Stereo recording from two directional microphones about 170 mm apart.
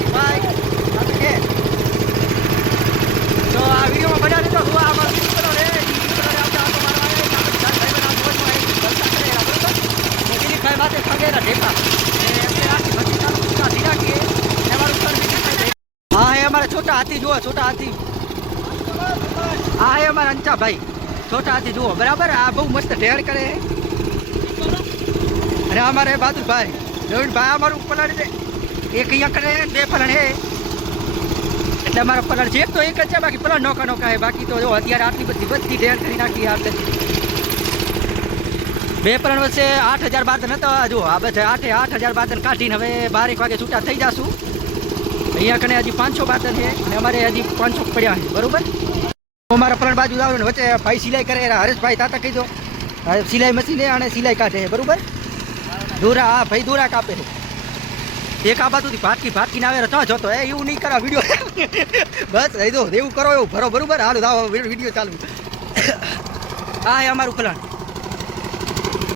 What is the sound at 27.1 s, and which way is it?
Speech, 15° right (ahead or behind).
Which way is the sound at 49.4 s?
35° right (ahead or behind).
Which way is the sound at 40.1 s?
30° right (ahead or behind).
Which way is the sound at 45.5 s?
15° right (ahead or behind).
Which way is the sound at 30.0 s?
10° right (ahead or behind).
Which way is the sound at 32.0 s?
20° right (ahead or behind).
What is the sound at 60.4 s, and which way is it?
Speech, 5° left (ahead or behind).